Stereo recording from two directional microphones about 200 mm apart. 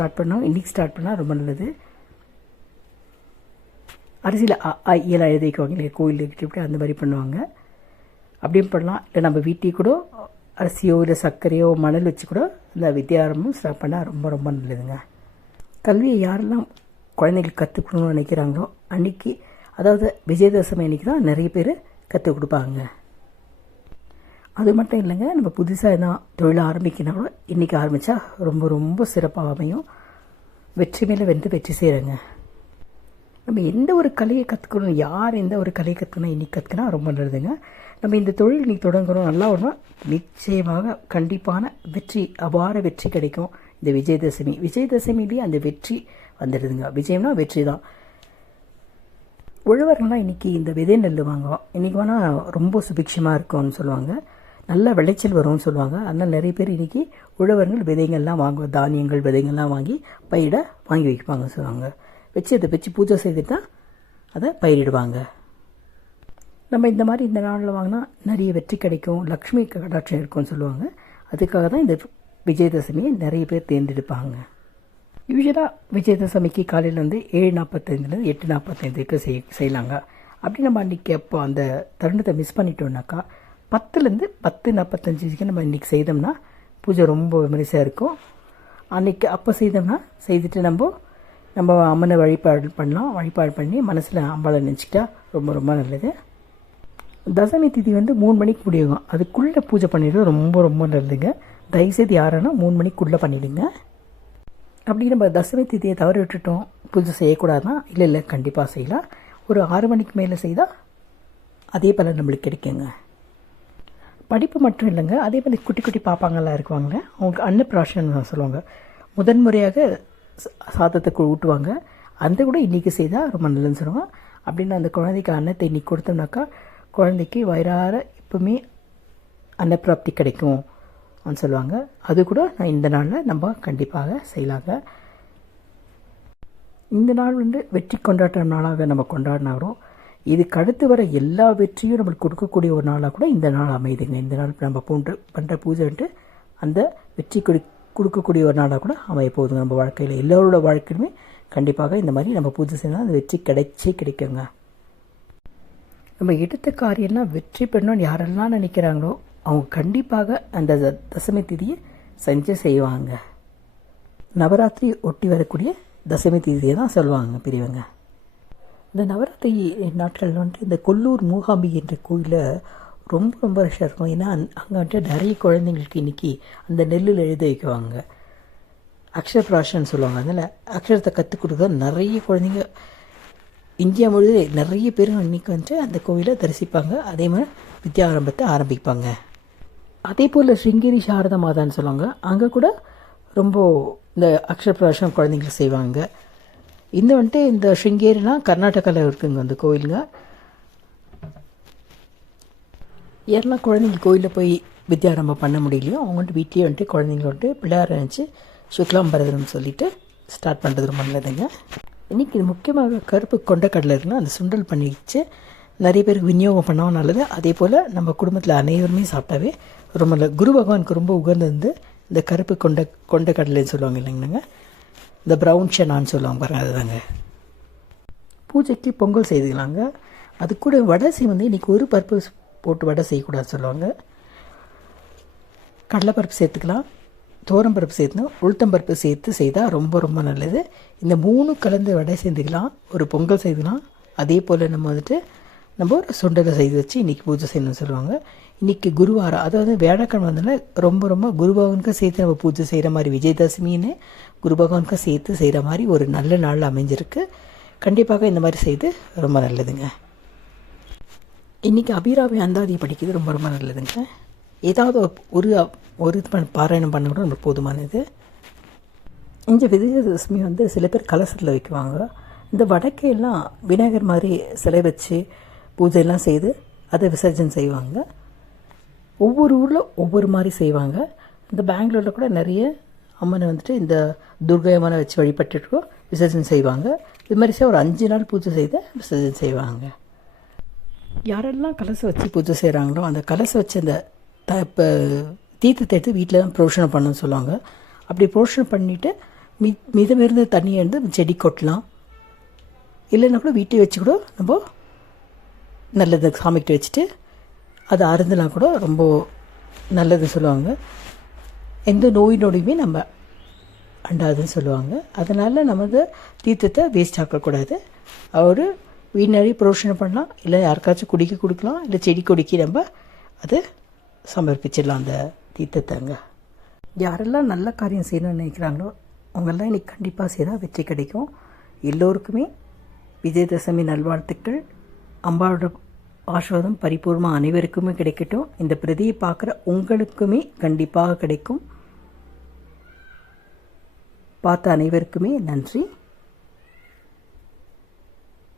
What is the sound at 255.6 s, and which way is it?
A woman's voice, 20° left (ahead or behind).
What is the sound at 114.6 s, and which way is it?
Speech, 10° left (ahead or behind).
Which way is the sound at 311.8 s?
15° left (ahead or behind).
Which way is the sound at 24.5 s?
15° left (ahead or behind).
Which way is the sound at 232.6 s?
20° left (ahead or behind).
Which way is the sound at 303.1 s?
15° left (ahead or behind).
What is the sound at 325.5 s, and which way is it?
A woman's voice, 20° left (ahead or behind).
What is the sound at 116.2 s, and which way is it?
Speech, 10° left (ahead or behind).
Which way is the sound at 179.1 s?
25° left (ahead or behind).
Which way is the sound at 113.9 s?
15° left (ahead or behind).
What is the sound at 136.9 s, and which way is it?
Speech, 15° left (ahead or behind).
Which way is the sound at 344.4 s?
15° left (ahead or behind).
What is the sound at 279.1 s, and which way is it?
Speech, 25° left (ahead or behind).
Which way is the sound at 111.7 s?
20° left (ahead or behind).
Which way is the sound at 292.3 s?
20° left (ahead or behind).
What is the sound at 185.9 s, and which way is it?
Speech, 20° left (ahead or behind).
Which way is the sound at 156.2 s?
15° left (ahead or behind).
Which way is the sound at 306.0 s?
20° left (ahead or behind).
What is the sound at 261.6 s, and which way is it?
Speech, 20° left (ahead or behind).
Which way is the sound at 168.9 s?
25° left (ahead or behind).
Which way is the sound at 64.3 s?
25° left (ahead or behind).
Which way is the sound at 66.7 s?
15° left (ahead or behind).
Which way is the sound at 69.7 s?
15° left (ahead or behind).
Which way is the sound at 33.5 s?
15° left (ahead or behind).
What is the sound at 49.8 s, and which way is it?
Speech, 15° left (ahead or behind).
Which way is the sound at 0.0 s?
10° left (ahead or behind).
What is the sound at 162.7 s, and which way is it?
Speech, 20° left (ahead or behind).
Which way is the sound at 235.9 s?
20° left (ahead or behind).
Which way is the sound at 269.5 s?
25° left (ahead or behind).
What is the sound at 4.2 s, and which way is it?
Speech, 10° left (ahead or behind).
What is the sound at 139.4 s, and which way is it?
A woman's voice, 20° left (ahead or behind).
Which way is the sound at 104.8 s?
15° left (ahead or behind).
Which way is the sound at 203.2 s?
20° left (ahead or behind).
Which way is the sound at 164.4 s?
20° left (ahead or behind).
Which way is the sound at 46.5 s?
15° left (ahead or behind).